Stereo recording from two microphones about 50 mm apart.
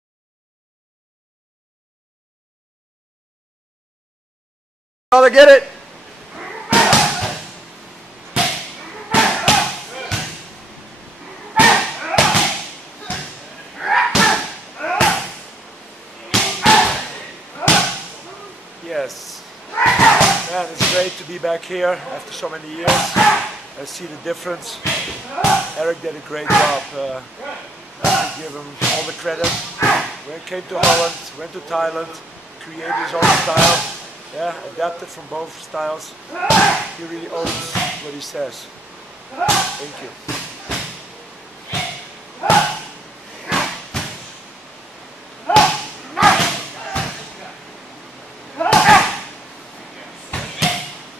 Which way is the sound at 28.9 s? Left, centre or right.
Centre.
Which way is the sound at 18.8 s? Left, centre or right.
Centre.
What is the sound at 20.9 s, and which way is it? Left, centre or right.
Speech, centre.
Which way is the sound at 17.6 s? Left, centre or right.
Left.